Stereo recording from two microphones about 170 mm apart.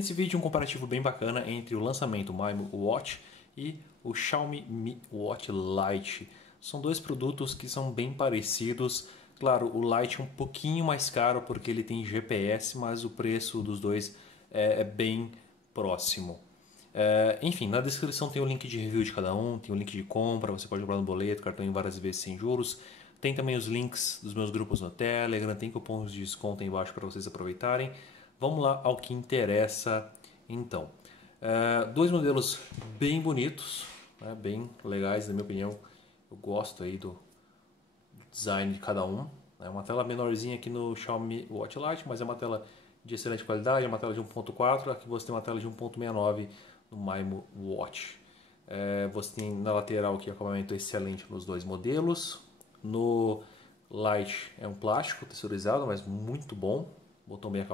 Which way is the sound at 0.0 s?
35° left (ahead or behind).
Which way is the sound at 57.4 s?
35° left (ahead or behind).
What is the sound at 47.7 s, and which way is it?
Speech, 35° left (ahead or behind).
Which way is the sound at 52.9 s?
35° left (ahead or behind).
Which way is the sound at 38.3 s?
30° left (ahead or behind).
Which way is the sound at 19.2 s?
45° left (ahead or behind).